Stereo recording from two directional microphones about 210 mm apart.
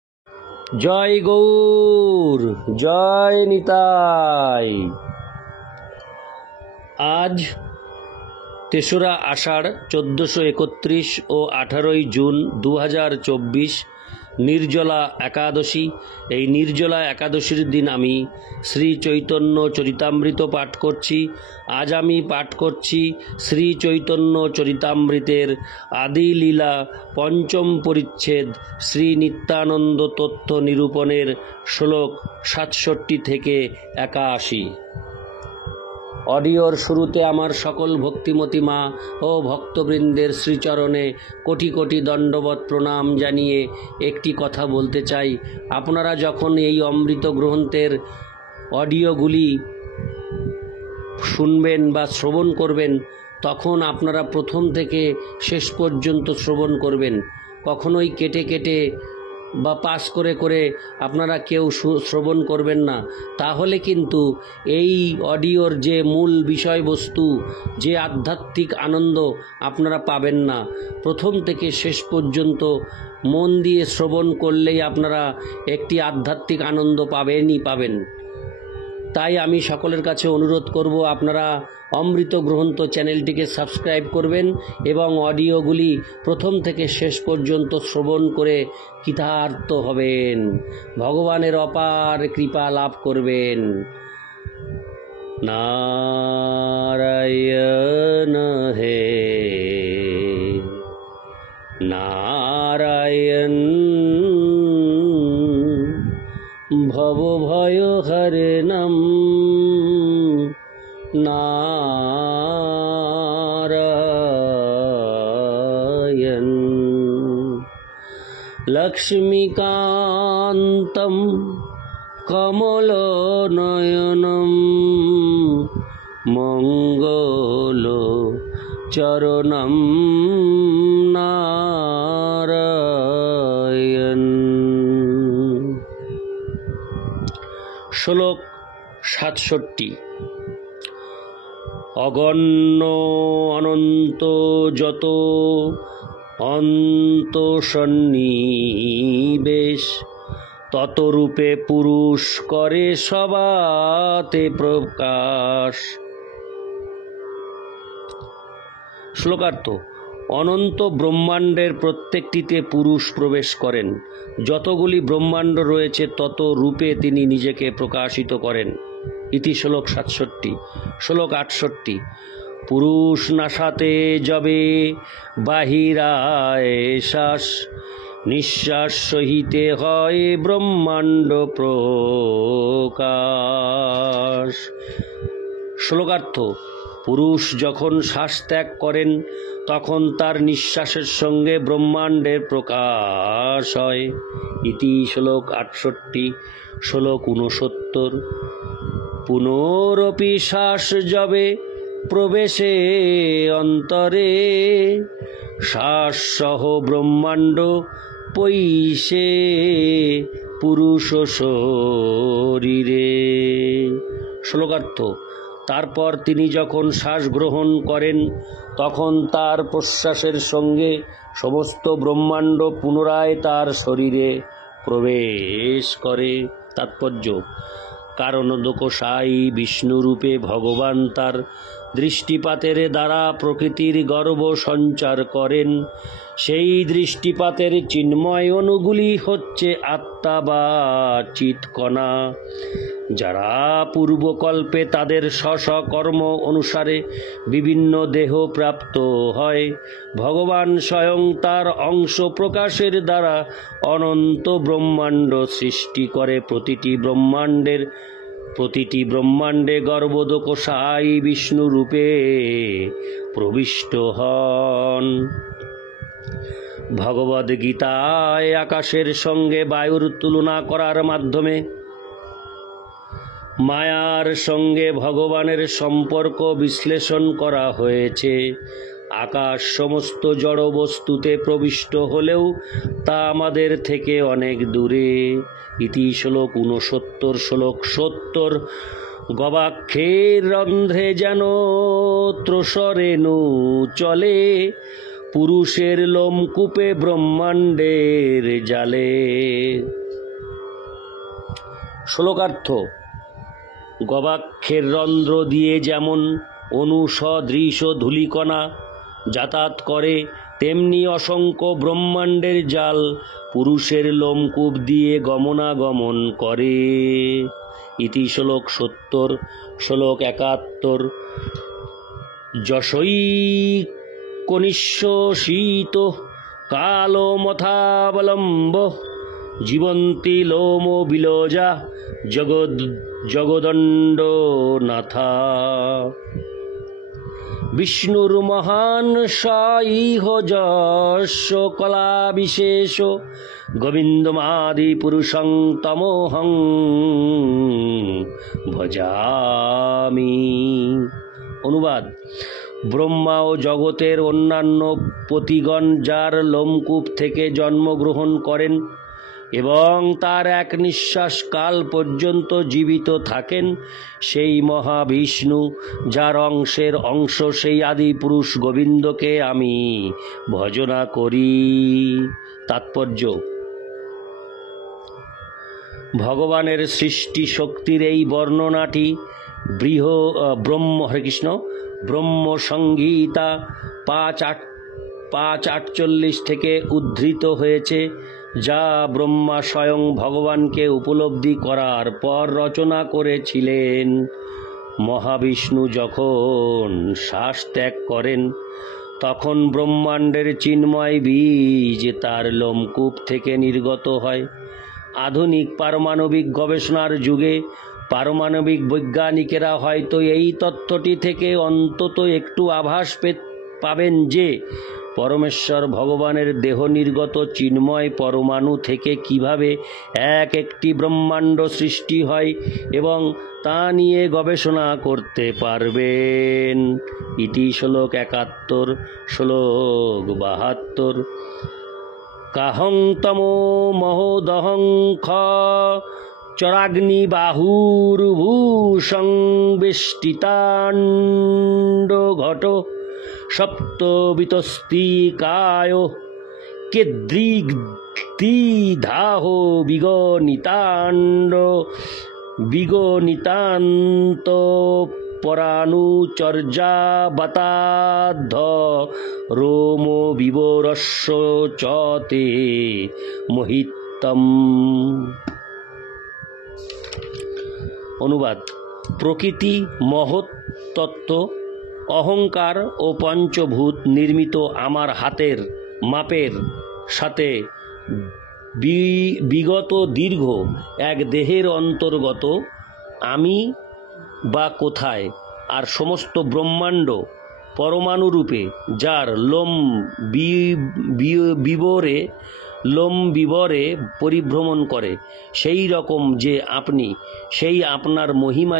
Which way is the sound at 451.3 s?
45° right (ahead or behind).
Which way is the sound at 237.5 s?
30° right (ahead or behind).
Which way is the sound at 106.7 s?
40° right (ahead or behind).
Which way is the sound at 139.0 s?
40° right (ahead or behind).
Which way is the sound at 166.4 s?
45° right (ahead or behind).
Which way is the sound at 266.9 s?
50° right (ahead or behind).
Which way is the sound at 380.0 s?
45° right (ahead or behind).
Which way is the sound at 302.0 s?
20° right (ahead or behind).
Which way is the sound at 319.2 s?
25° right (ahead or behind).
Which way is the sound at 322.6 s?
45° right (ahead or behind).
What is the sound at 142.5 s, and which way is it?
Mantra, 40° right (ahead or behind).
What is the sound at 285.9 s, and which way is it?
Mantra, 45° right (ahead or behind).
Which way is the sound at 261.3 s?
50° right (ahead or behind).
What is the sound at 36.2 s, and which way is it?
Speech, 15° right (ahead or behind).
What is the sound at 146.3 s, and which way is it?
Speech, 45° right (ahead or behind).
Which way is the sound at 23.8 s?
40° right (ahead or behind).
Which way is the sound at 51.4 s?
50° right (ahead or behind).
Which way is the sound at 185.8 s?
45° right (ahead or behind).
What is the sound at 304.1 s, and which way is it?
Mantra, 45° right (ahead or behind).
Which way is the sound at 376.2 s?
45° right (ahead or behind).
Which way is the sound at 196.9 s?
45° right (ahead or behind).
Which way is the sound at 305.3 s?
40° right (ahead or behind).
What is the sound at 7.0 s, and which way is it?
Speech, 40° right (ahead or behind).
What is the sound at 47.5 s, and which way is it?
Speech, 50° right (ahead or behind).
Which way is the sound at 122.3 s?
45° right (ahead or behind).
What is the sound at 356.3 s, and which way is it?
Speech, 45° right (ahead or behind).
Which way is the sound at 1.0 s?
45° right (ahead or behind).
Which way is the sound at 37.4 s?
45° right (ahead or behind).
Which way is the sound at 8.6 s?
40° right (ahead or behind).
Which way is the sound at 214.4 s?
45° right (ahead or behind).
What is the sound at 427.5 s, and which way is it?
Mantra, 50° right (ahead or behind).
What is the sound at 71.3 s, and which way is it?
Speech, 45° right (ahead or behind).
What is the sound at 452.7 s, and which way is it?
Mantra, 50° right (ahead or behind).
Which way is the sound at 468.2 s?
50° right (ahead or behind).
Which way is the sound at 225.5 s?
50° right (ahead or behind).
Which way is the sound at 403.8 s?
45° right (ahead or behind).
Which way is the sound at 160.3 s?
45° right (ahead or behind).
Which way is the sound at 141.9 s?
45° right (ahead or behind).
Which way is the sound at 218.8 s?
20° right (ahead or behind).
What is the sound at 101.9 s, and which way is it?
Mantra, 45° right (ahead or behind).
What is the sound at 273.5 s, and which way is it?
Speech, 40° right (ahead or behind).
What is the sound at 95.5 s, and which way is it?
Mantra, 45° right (ahead or behind).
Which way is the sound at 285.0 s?
45° right (ahead or behind).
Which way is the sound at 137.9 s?
45° right (ahead or behind).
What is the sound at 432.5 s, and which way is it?
Mantra, 50° right (ahead or behind).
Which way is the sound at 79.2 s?
40° right (ahead or behind).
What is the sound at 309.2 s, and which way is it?
Speech, 40° right (ahead or behind).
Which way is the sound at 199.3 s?
45° right (ahead or behind).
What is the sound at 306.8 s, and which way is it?
Mantra, 45° right (ahead or behind).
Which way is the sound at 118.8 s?
40° right (ahead or behind).